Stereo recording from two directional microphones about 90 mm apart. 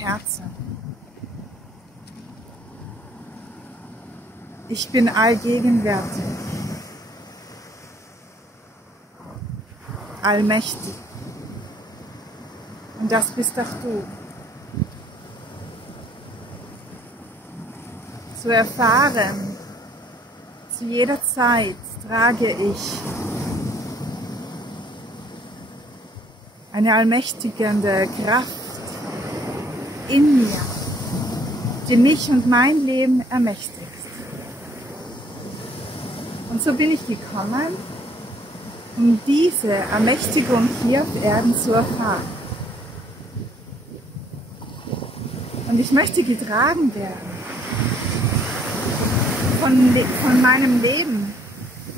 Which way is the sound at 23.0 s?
30° left (ahead or behind).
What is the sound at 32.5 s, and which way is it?
Speech, 45° right (ahead or behind).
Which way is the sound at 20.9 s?
55° right (ahead or behind).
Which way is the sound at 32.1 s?
50° left (ahead or behind).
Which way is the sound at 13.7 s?
30° left (ahead or behind).